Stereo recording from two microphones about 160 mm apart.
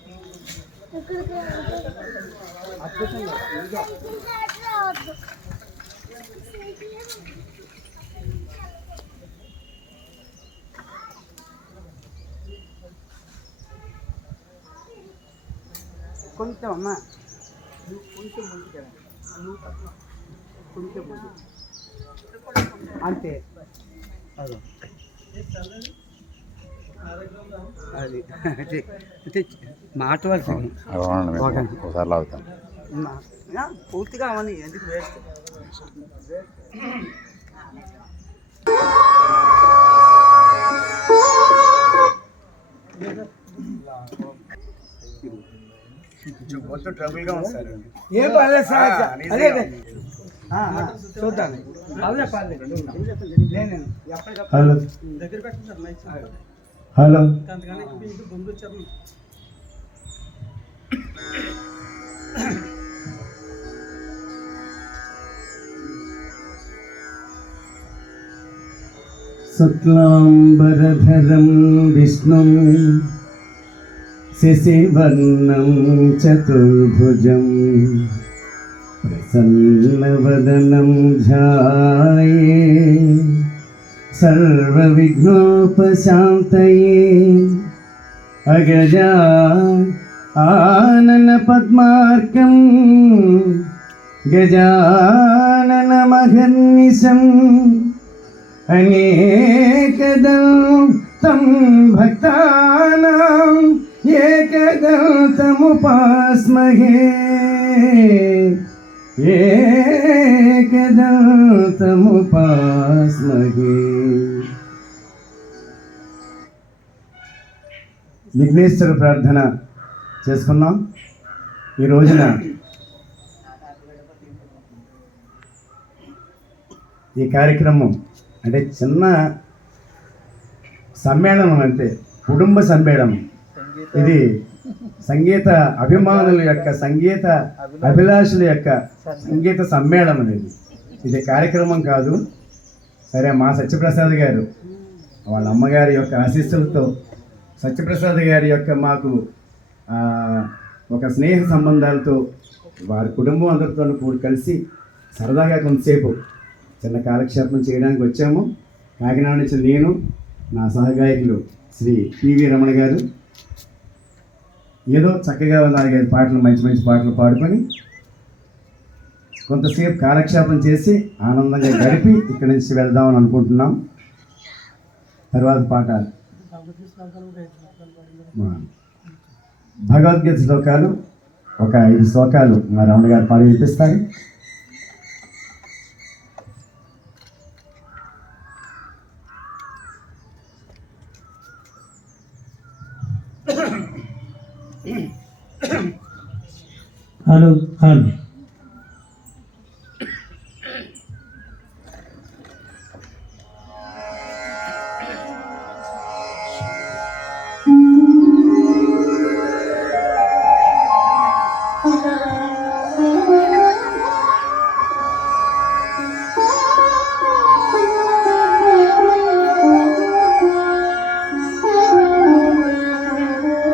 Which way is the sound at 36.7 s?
30° right (ahead or behind).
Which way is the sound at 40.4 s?
30° right (ahead or behind).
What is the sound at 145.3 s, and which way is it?
A man's voice, 70° right (ahead or behind).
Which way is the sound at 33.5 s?
10° left (ahead or behind).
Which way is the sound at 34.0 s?
Centre (ahead or behind).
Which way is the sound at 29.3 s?
60° left (ahead or behind).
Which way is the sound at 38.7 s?
35° right (ahead or behind).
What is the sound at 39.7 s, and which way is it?
Music, 20° right (ahead or behind).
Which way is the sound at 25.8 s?
35° left (ahead or behind).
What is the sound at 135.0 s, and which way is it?
A man's voice, 25° right (ahead or behind).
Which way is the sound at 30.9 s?
5° left (ahead or behind).